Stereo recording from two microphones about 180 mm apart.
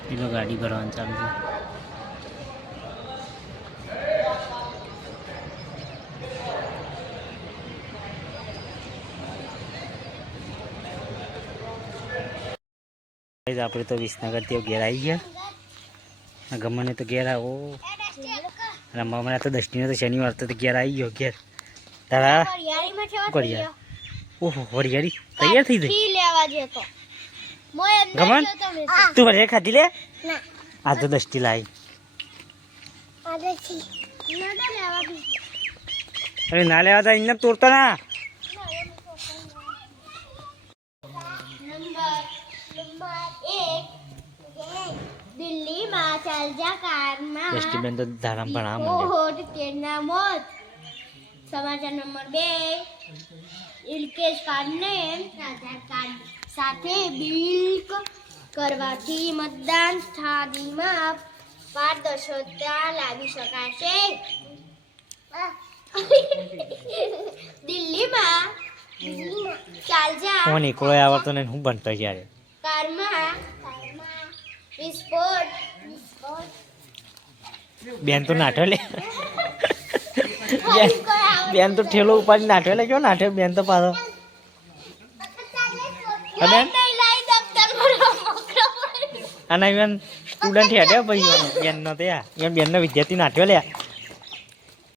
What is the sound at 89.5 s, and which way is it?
Speech, 5° left (ahead or behind).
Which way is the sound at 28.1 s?
10° left (ahead or behind).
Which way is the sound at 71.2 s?
10° left (ahead or behind).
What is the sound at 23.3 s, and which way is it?
Speech, 10° left (ahead or behind).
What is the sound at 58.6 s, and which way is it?
Speech, 10° left (ahead or behind).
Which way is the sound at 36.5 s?
15° left (ahead or behind).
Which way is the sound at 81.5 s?
5° left (ahead or behind).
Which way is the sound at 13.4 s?
10° left (ahead or behind).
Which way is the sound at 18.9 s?
5° left (ahead or behind).